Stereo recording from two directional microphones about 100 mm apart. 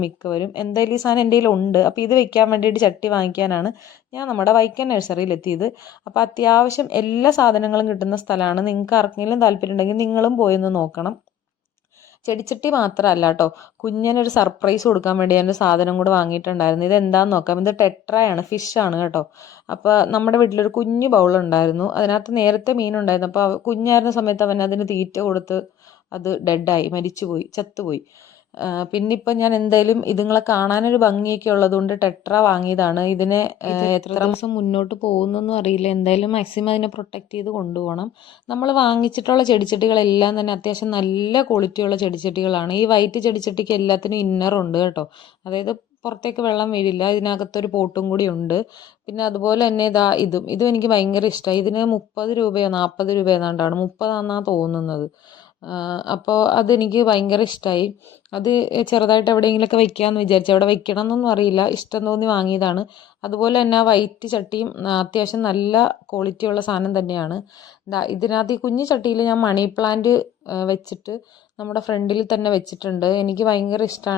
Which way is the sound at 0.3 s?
45° left (ahead or behind).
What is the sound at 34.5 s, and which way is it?
Speech, 60° left (ahead or behind).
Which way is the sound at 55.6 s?
45° left (ahead or behind).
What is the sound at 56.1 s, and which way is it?
A woman's voice, 40° left (ahead or behind).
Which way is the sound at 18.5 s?
35° left (ahead or behind).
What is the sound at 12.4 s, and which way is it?
Speech, 35° left (ahead or behind).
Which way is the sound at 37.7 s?
50° left (ahead or behind).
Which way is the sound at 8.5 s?
20° right (ahead or behind).